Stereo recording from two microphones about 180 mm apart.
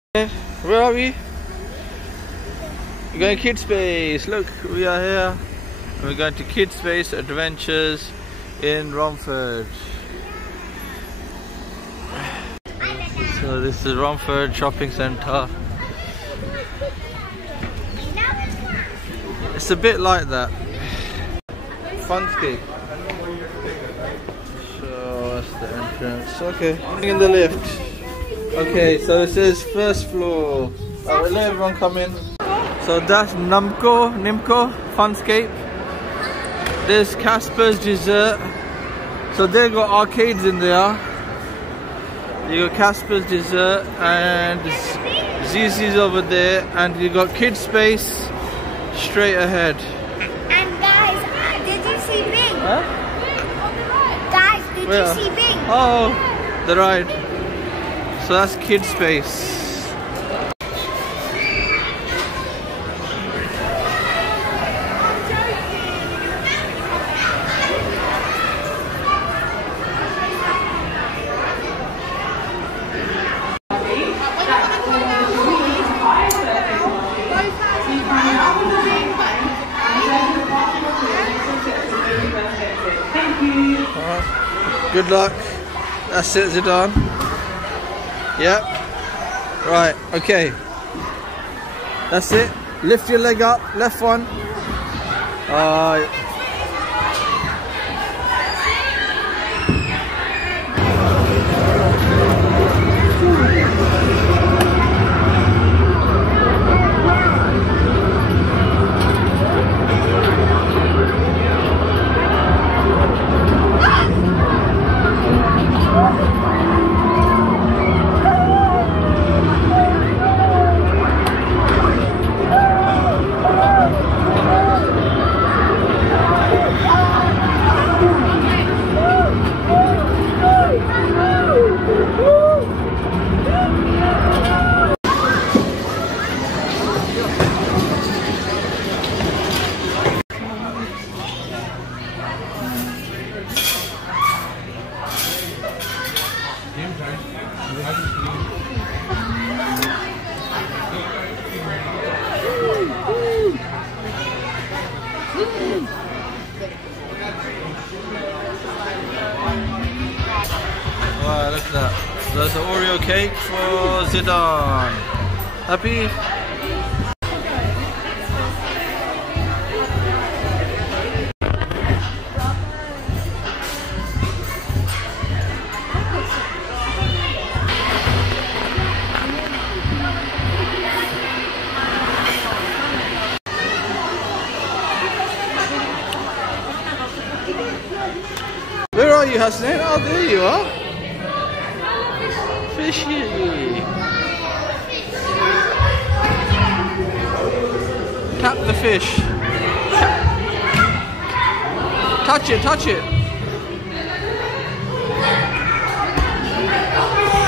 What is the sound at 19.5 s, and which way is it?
Speech, 15° right (ahead or behind).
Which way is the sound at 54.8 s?
10° right (ahead or behind).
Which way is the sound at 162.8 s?
5° left (ahead or behind).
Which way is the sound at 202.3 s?
Centre (ahead or behind).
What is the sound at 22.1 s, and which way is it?
Speech, 5° right (ahead or behind).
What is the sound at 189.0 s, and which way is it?
Speech, centre (ahead or behind).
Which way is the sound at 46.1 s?
Centre (ahead or behind).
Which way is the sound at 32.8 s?
15° left (ahead or behind).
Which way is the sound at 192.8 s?
5° right (ahead or behind).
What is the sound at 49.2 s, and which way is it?
Speech, centre (ahead or behind).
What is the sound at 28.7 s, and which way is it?
Speech, 10° left (ahead or behind).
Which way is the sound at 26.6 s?
5° right (ahead or behind).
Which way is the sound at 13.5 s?
15° right (ahead or behind).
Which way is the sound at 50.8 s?
20° right (ahead or behind).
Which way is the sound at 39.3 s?
20° left (ahead or behind).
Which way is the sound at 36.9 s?
Centre (ahead or behind).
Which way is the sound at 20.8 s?
Centre (ahead or behind).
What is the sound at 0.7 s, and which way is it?
Speech, 5° right (ahead or behind).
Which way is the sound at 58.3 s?
Centre (ahead or behind).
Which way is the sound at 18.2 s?
40° left (ahead or behind).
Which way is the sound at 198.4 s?
Centre (ahead or behind).